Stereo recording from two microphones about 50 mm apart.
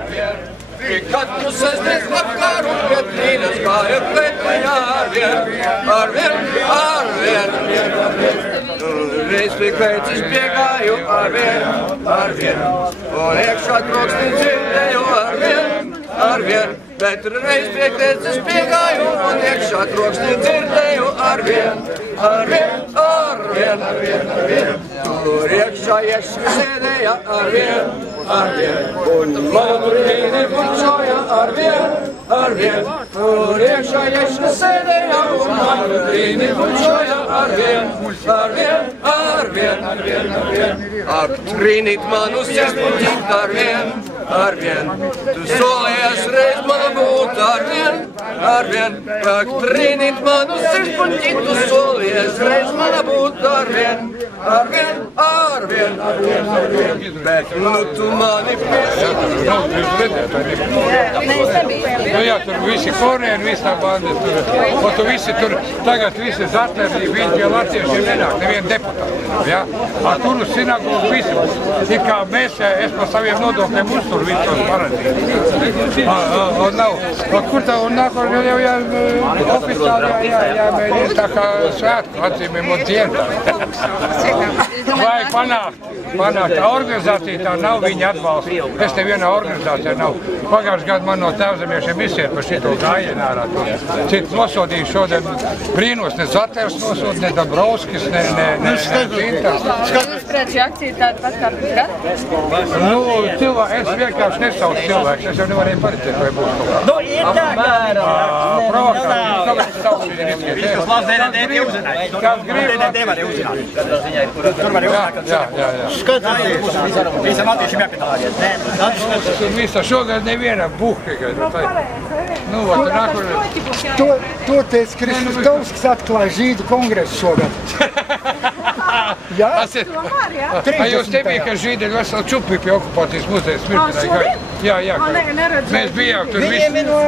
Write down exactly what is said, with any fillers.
Vi kan ju ses snackar om ett litet skare pengar. Arven, arven. Respekterar speglar ju arven, arven. Och extra troxten sitter ju arven, arven. Bättre respekterar speglar ju och extra troxten sitter ju arven, arven, arven, arven. Och extra extra sitter ju arven. Arven, och morgonen fortsätter jag arven, arven, och det ska jag ska säga jag och morgonen fortsätter jag arven, arven, arven, arven, arven. Aktrinit man och sist på ditt arven, arven. Du så är res man mot arven, arven. Aktrinit man och sist på ditt och så är res man mot arven, arven, arven, arven, arven. Bättre mot man i no ja, tur visi korēni, visā bandas tur, un tu visi tur, tagad visi zatverti, viņi pie latviešiem nenāk, nevienu deputātu, ja? A tur uz sinagogu visi, ir kā mēs, es pa saviem nodokļiem uztur visu tos paradīzes. Un nav, un kur tā, un nākot jau jā, oficiāli, jā, jā, mēs tā kā svētku atzīmēm un dzientā. Vajag panākt, panākt, organizācija tā nav viņa atbalsta. Es te vienā organizācijā nav. Pagājušajā gadā man no tēvzemiešiem izsiet par šito gājienu ārā. Citi nosodīja šodien brīnos, ne Zaters nosod, ne Dabrovskis, ne, ne, ne, ne Zintars. Jūs pret šī akcija tāda pat kā pirms gada? Nu, cilvēki, es vienkārši nesaucu cilvēkus, es jau nevarēju paredzēt, vai būs kaut kā. Nu, ir tā kā provokācija, kāpēc sauc viņi riskiet. Tas labs D N D neuzzināt. Kāds grib? D N D var uzzināt. Tur var uzzināt. Jā, jā, jā. Skatāties. Visam attiešiem jāpiedalājies. Tur visā šogad neviena buhka. Nu, vat, nākamreiz. To, toties Kristovskis atklāja žīdu kongresu šogad. Jā? A jūs nebija, ka žīdi ir veseli čupi pie okupācijas muzejas smirtinai. Jā, jā. Mēs bijām tur visi.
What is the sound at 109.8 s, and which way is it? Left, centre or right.
A man's voice, right.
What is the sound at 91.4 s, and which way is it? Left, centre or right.
Speech, centre.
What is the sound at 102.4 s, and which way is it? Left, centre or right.
A man's voice, centre.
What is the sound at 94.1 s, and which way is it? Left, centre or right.
A man's voice, right.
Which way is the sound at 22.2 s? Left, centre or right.
Right.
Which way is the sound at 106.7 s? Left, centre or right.
Centre.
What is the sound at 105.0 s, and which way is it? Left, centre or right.
A man's voice, right.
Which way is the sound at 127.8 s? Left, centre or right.
Centre.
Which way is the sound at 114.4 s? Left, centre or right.
Left.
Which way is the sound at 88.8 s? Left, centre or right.
Centre.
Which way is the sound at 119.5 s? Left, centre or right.
Centre.